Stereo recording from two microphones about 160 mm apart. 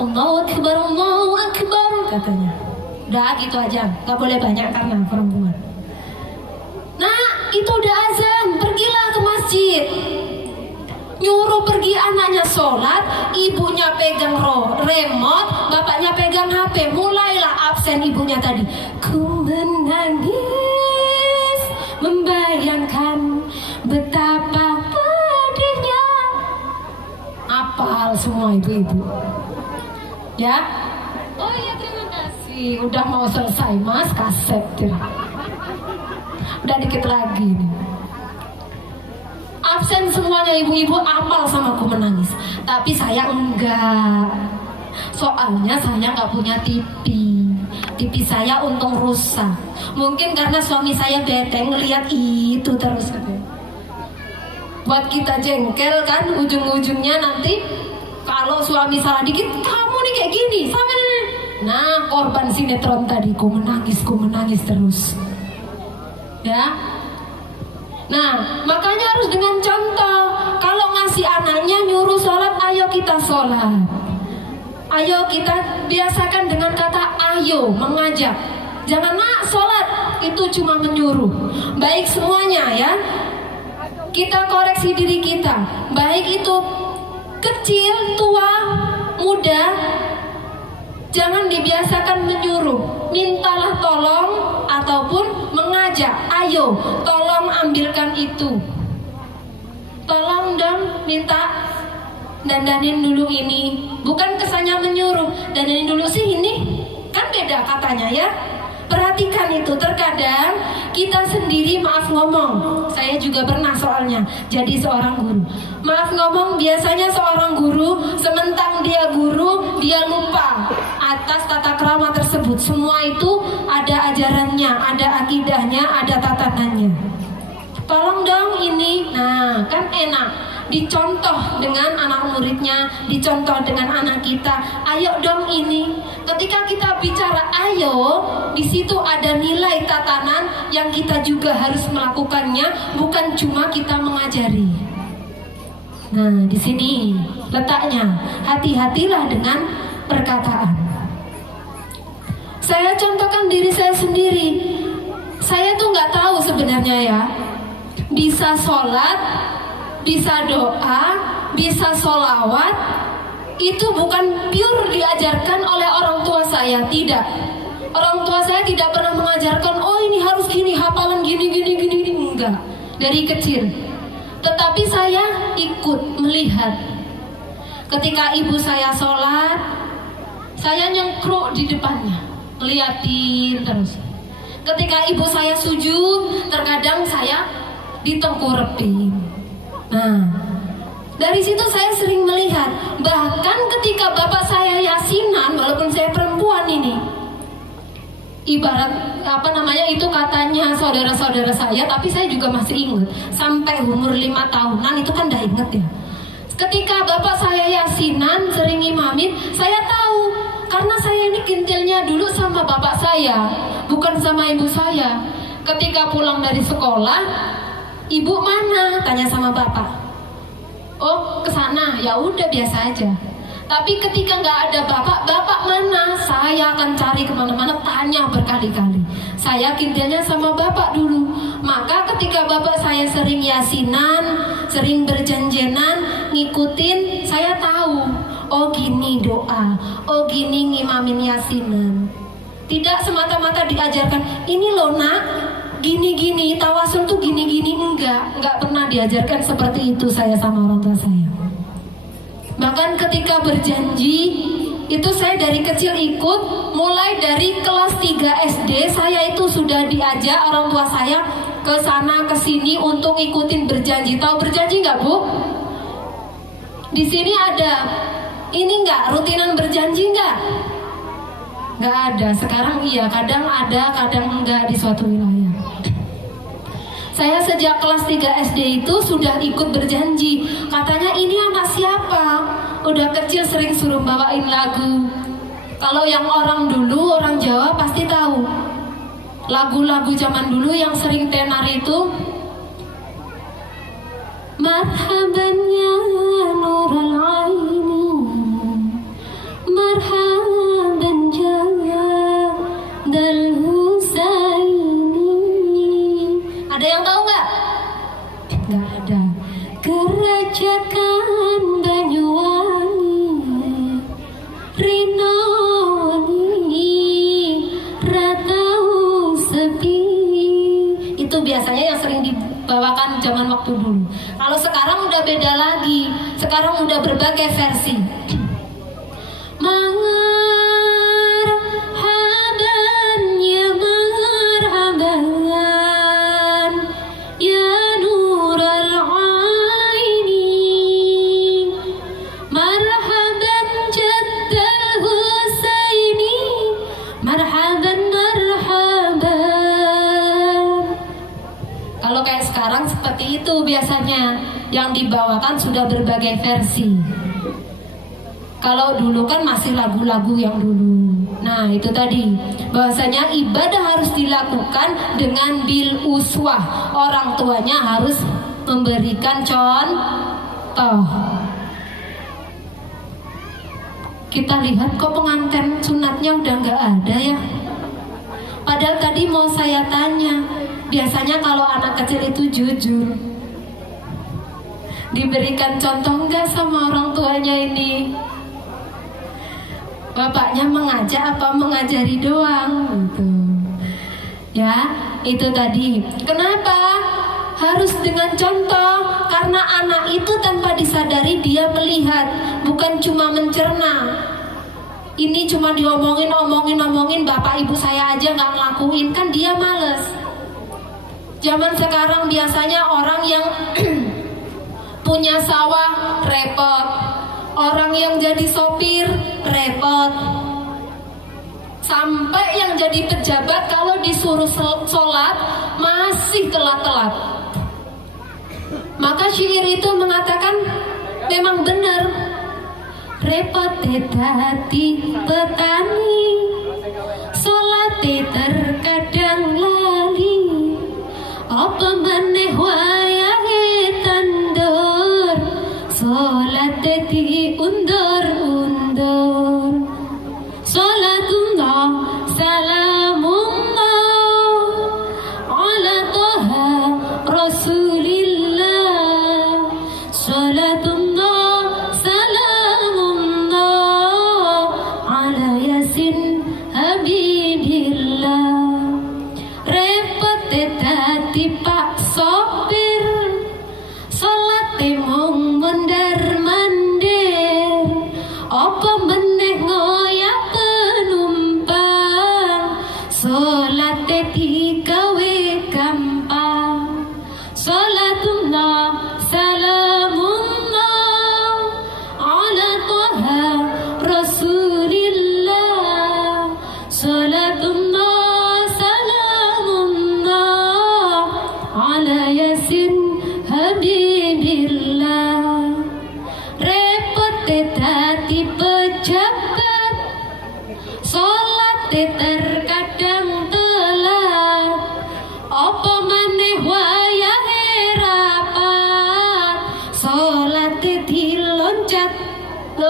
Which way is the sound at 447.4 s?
35° right (ahead or behind).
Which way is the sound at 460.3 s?
30° left (ahead or behind).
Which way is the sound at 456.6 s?
30° left (ahead or behind).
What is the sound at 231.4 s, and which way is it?
A woman's voice, 30° left (ahead or behind).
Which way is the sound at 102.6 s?
30° left (ahead or behind).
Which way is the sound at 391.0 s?
30° left (ahead or behind).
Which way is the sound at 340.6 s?
30° right (ahead or behind).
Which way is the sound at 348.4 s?
35° right (ahead or behind).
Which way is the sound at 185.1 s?
30° right (ahead or behind).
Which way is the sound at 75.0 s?
30° left (ahead or behind).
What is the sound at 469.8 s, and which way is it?
Music, 30° left (ahead or behind).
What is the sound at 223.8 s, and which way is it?
A woman's voice, 30° left (ahead or behind).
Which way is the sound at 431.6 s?
30° left (ahead or behind).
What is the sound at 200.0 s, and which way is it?
A woman's voice, 30° left (ahead or behind).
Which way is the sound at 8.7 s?
30° left (ahead or behind).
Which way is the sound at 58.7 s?
30° left (ahead or behind).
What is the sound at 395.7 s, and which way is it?
A woman's voice, 30° left (ahead or behind).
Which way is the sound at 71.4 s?
30° left (ahead or behind).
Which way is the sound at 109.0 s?
30° left (ahead or behind).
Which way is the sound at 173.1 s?
30° left (ahead or behind).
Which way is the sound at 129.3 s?
30° left (ahead or behind).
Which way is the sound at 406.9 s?
30° left (ahead or behind).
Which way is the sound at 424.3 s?
30° right (ahead or behind).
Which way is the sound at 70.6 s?
30° left (ahead or behind).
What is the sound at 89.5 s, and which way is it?
A woman's voice, 35° right (ahead or behind).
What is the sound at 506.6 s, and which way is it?
Female singing, 30° left (ahead or behind).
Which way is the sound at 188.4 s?
30° left (ahead or behind).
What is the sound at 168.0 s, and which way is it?
A woman's voice, 30° left (ahead or behind).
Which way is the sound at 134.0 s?
35° right (ahead or behind).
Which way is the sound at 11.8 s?
30° left (ahead or behind).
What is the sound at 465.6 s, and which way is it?
Music, 30° left (ahead or behind).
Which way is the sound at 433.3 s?
30° left (ahead or behind).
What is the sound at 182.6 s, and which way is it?
A woman's voice, 30° left (ahead or behind).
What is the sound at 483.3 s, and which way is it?
Music, 30° left (ahead or behind).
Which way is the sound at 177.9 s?
30° left (ahead or behind).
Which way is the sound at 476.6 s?
30° left (ahead or behind).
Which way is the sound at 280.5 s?
30° left (ahead or behind).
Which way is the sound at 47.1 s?
30° left (ahead or behind).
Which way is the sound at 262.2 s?
30° left (ahead or behind).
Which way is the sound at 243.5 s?
30° left (ahead or behind).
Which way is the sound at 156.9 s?
35° right (ahead or behind).